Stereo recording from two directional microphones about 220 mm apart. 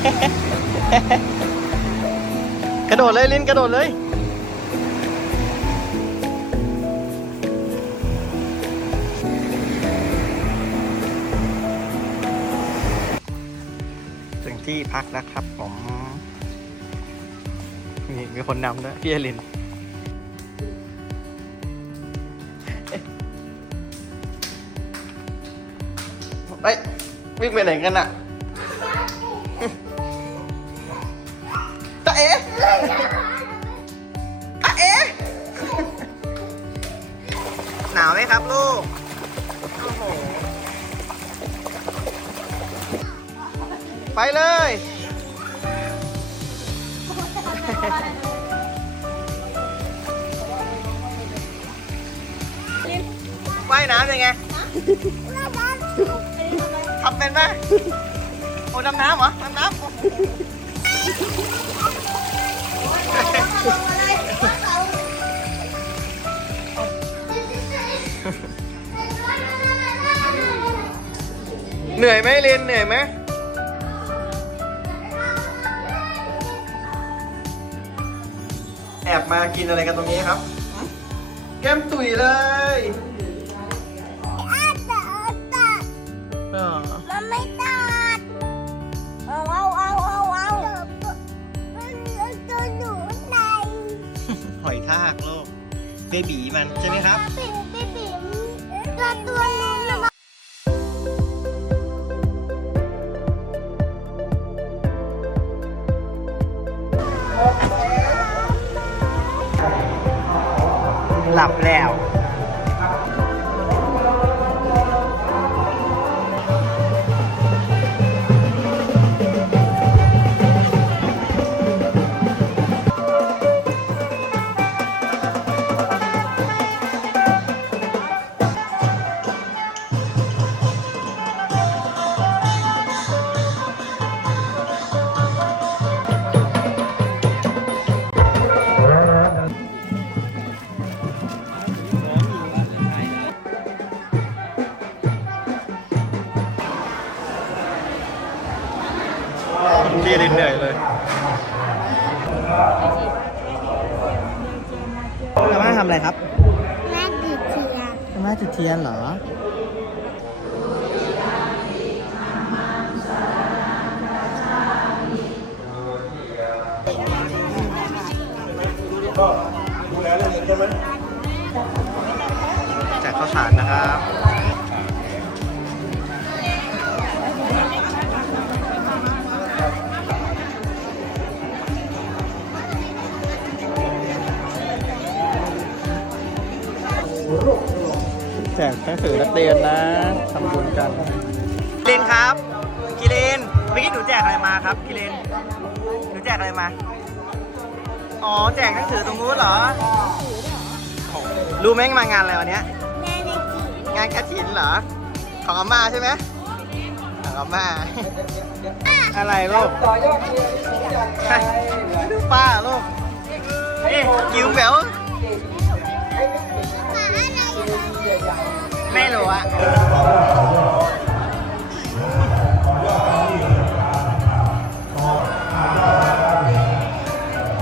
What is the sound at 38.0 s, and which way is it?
Speech, 10° right (ahead or behind).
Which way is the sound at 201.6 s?
10° right (ahead or behind).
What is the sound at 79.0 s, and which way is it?
Speech, 10° right (ahead or behind).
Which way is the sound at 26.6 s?
5° right (ahead or behind).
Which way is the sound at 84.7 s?
5° right (ahead or behind).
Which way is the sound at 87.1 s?
Centre (ahead or behind).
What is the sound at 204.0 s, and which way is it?
Speech, 10° right (ahead or behind).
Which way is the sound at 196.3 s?
10° right (ahead or behind).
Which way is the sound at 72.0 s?
5° right (ahead or behind).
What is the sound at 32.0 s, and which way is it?
Music, 10° right (ahead or behind).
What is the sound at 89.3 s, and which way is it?
Music, centre (ahead or behind).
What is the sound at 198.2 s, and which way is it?
Speech, 10° right (ahead or behind).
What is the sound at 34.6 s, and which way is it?
Music, 10° right (ahead or behind).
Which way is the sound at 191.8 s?
Centre (ahead or behind).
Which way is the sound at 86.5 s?
25° right (ahead or behind).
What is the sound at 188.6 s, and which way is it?
Speech, 10° left (ahead or behind).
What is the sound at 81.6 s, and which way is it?
Speech, centre (ahead or behind).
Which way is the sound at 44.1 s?
Centre (ahead or behind).